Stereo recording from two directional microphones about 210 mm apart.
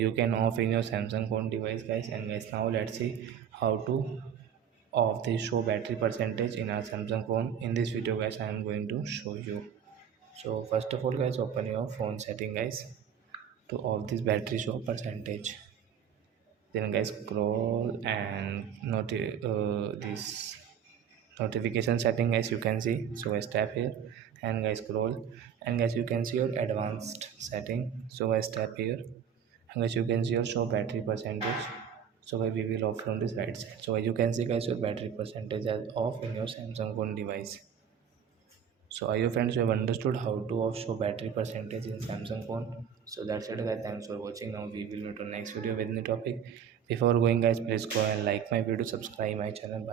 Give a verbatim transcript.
you can off in your Samsung phone device, guys. And guys, now let's see how to off the show battery percentage in our Samsung phone. In this video, guys, I am going to show you. So first of all, guys, open your phone setting, guys, to off this battery show percentage. Then guys, scroll and noti uh, this notification setting, guys, you can see. So guys, tap here and guys, scroll and guys, you can see your advanced setting. So guys, tap here and guys, you can see your show battery percentage. So guys, we will off from this right side. So as you can see, guys, your battery percentage is off in your Samsung phone device. So are you friends, you have understood how to off show battery percentage in Samsung phone? So that's it, guys. Thanks for watching. Now we will meet on next video with new topic. Before going, guys, please go and like my video, subscribe my channel. Bye.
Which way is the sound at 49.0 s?
35° right (ahead or behind).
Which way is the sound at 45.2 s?
35° right (ahead or behind).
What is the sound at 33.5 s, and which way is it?
Speech, 55° right (ahead or behind).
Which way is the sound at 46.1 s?
50° right (ahead or behind).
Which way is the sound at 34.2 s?
35° right (ahead or behind).